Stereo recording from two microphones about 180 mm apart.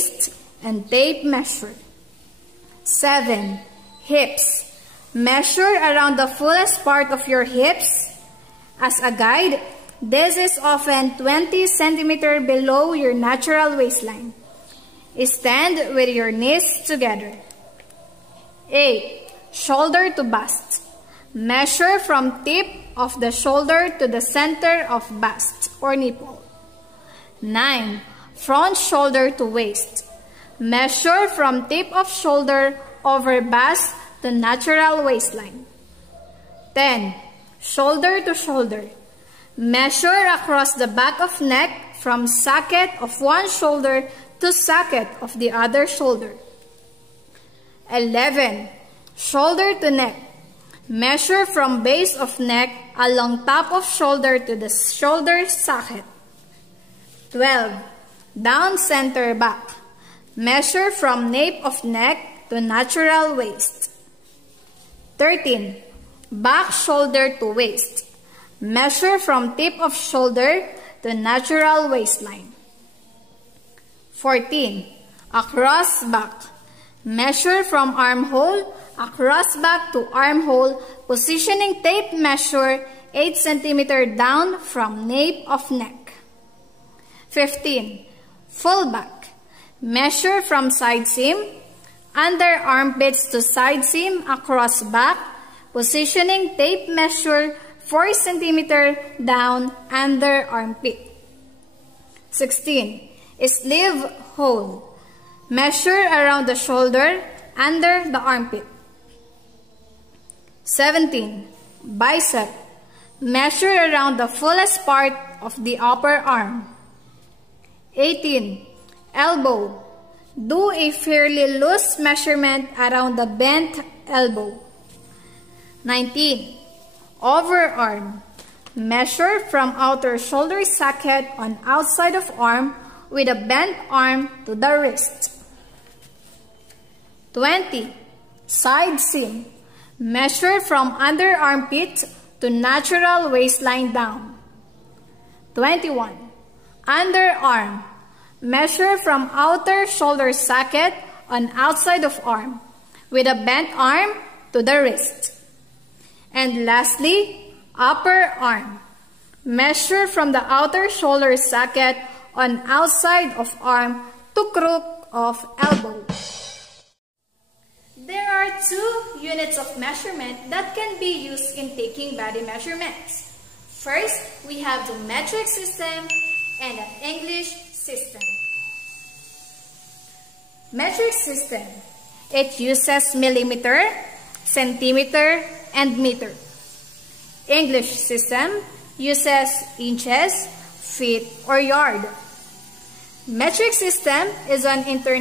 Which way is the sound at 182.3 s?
Centre (ahead or behind).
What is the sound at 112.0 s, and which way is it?
A woman's voice, 15° right (ahead or behind).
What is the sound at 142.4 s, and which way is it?
A woman's voice, centre (ahead or behind).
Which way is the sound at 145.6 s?
10° right (ahead or behind).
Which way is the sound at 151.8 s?
5° right (ahead or behind).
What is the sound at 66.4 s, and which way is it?
A woman's voice, centre (ahead or behind).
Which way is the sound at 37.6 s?
10° left (ahead or behind).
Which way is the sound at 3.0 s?
15° right (ahead or behind).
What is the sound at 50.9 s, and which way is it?
A woman's voice, centre (ahead or behind).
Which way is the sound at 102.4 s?
Centre (ahead or behind).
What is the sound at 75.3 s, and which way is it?
A woman's voice, 5° left (ahead or behind).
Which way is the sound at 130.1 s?
Centre (ahead or behind).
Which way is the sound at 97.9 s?
Centre (ahead or behind).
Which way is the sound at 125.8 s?
Centre (ahead or behind).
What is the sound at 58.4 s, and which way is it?
A woman's voice, centre (ahead or behind).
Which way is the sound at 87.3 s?
5° left (ahead or behind).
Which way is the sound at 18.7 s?
10° right (ahead or behind).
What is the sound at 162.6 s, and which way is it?
A woman's voice, 10° right (ahead or behind).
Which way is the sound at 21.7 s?
Centre (ahead or behind).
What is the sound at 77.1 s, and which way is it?
A woman's voice, 5° left (ahead or behind).